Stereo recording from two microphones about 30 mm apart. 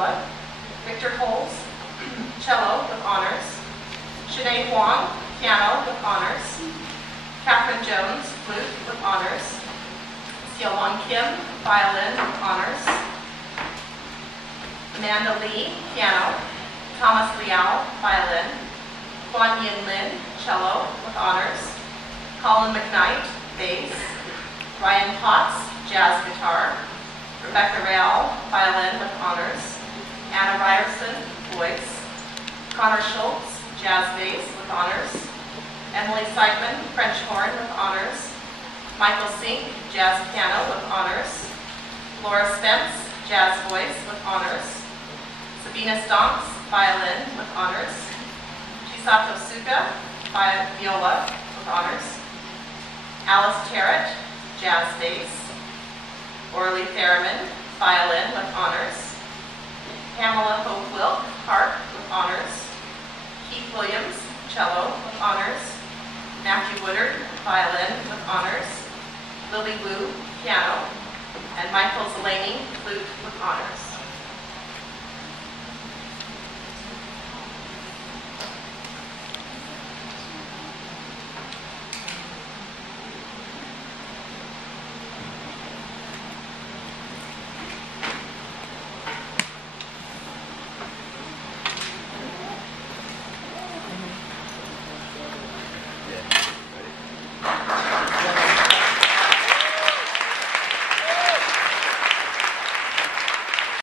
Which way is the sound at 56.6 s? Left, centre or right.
Centre.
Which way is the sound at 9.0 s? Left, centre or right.
Centre.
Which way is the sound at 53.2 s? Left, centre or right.
Centre.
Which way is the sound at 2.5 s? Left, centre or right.
Centre.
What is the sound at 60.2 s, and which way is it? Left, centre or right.
A woman's voice, centre.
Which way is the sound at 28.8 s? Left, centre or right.
Centre.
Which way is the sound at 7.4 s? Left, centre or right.
Centre.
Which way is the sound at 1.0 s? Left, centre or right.
Centre.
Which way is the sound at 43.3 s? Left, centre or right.
Centre.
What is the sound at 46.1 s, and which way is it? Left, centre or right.
A woman's voice, centre.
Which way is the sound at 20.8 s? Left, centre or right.
Centre.